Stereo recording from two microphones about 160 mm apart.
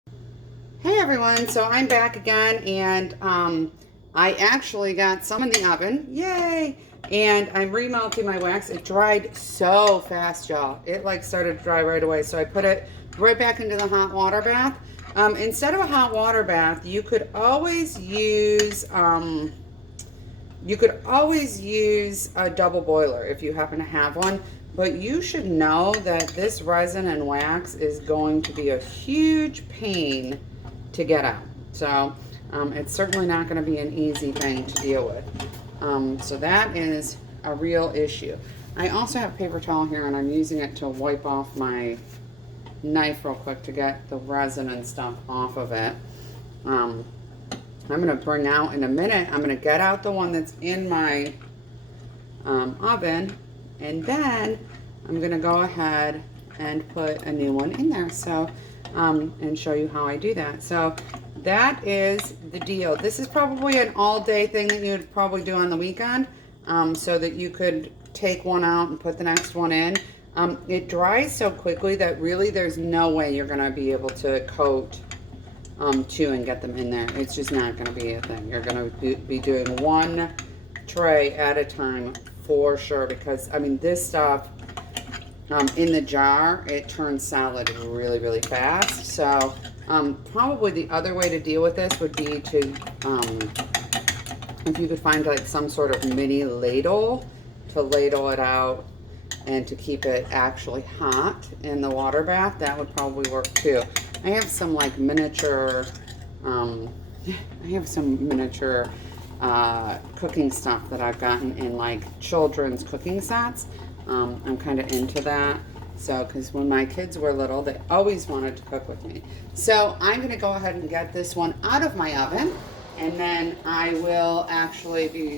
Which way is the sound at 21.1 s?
20° right (ahead or behind).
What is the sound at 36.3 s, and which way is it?
A woman's voice, 20° right (ahead or behind).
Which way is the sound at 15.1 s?
20° right (ahead or behind).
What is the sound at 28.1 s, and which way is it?
Speech, 15° right (ahead or behind).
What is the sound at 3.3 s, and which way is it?
A woman's voice, 15° right (ahead or behind).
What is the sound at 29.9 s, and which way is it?
Speech, 40° right (ahead or behind).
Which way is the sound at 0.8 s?
25° right (ahead or behind).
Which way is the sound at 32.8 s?
15° right (ahead or behind).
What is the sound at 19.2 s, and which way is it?
A woman's voice, 50° right (ahead or behind).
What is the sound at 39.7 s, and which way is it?
A woman's voice, 30° right (ahead or behind).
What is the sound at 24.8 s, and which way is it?
Speech, 15° right (ahead or behind).